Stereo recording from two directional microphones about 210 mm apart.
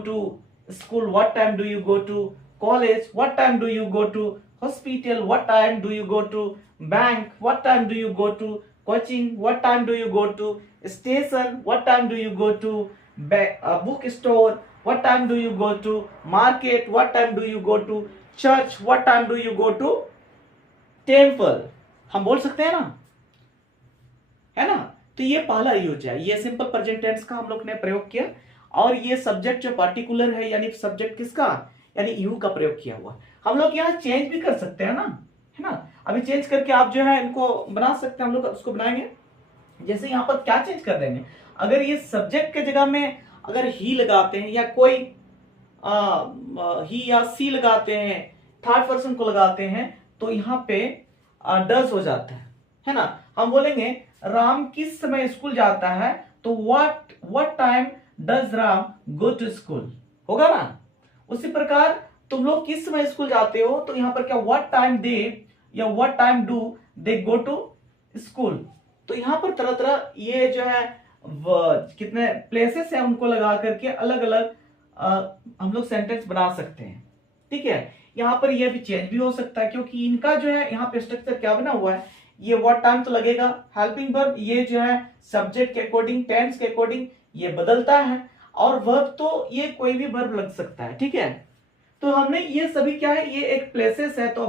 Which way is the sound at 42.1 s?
5° left (ahead or behind).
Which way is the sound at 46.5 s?
25° left (ahead or behind).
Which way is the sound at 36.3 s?
5° left (ahead or behind).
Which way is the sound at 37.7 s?
25° left (ahead or behind).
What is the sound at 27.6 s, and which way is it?
Speech, 5° right (ahead or behind).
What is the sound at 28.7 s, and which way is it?
Speech, 10° left (ahead or behind).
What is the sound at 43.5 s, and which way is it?
Speech, 30° left (ahead or behind).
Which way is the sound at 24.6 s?
30° right (ahead or behind).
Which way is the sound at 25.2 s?
30° right (ahead or behind).